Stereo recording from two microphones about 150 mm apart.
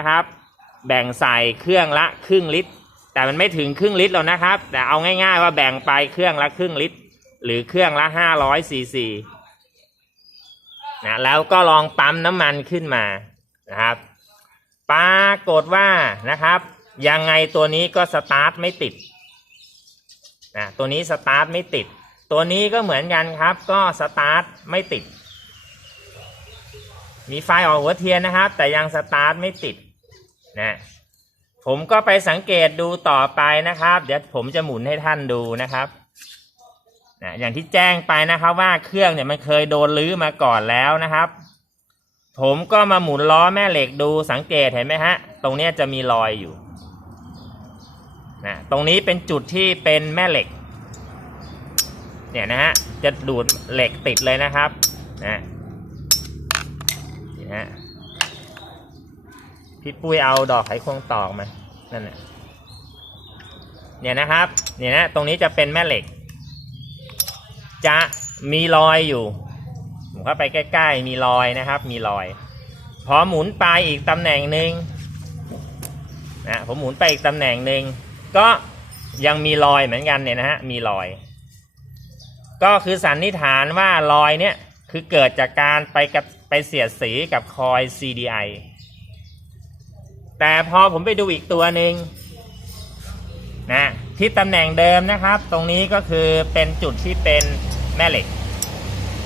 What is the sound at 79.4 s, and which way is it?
Speech, 5° left (ahead or behind).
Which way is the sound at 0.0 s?
10° left (ahead or behind).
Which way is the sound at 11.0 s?
5° left (ahead or behind).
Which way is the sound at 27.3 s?
10° left (ahead or behind).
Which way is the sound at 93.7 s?
5° left (ahead or behind).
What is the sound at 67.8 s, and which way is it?
Speech, 5° left (ahead or behind).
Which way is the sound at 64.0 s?
10° left (ahead or behind).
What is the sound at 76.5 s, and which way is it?
Speech, 5° left (ahead or behind).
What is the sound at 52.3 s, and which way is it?
Speech, 5° left (ahead or behind).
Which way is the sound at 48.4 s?
10° left (ahead or behind).